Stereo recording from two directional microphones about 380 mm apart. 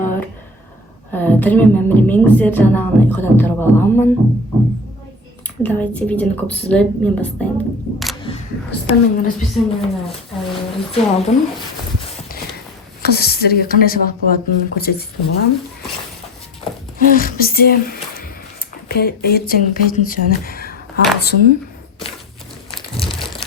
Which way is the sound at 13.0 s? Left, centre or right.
Left.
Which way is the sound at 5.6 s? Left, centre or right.
Centre.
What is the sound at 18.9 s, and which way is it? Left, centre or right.
Speech, left.